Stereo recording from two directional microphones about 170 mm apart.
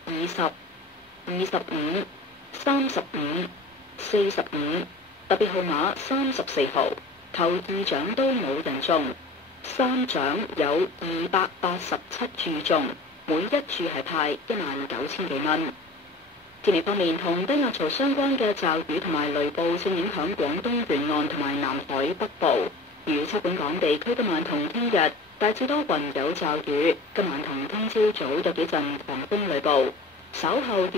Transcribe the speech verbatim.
二十、二十五、三十五、四十五，特別號碼三十四號，頭二獎都冇人中，三獎有二百八十七注中，每一注係派一萬九千幾蚊。天氣方面，同低壓槽相關嘅驟雨同埋雷暴正影響廣東沿岸同埋南海北部。預測本港地區今晚同聽日大致多雲有驟雨，今晚同聽朝早有幾陣狂風雷暴，稍後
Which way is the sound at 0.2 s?
40° left (ahead or behind).